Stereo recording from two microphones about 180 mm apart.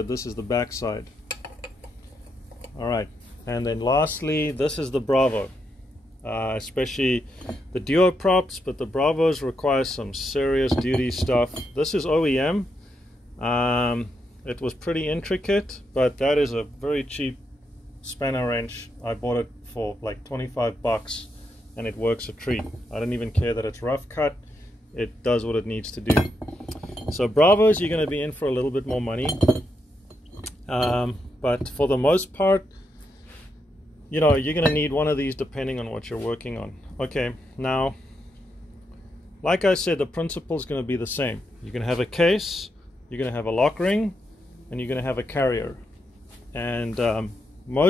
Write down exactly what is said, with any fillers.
This is the back side. All right, and then lastly, this is the Bravo. Uh, especially the duo props, but the Bravos require some serious duty stuff. This is O E M. Um, it was pretty intricate, but that is a very cheap spanner wrench. I bought it for like twenty-five bucks, and it works a treat. I don't even care that it's rough cut. It does what it needs to do. So Bravos, you're going to be in for a little bit more money, um, but for the most part, you know, you're going to need one of these depending on what you're working on. Okay, now, like I said, the principle is going to be the same. You're going to have a case, you're going to have a lock ring, and you're going to have a carrier. And um, most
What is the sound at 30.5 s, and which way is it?
Speech, 5° left (ahead or behind).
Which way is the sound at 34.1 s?
10° left (ahead or behind).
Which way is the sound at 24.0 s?
15° left (ahead or behind).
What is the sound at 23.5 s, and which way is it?
Speech, 20° left (ahead or behind).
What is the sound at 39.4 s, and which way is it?
Speech, 5° left (ahead or behind).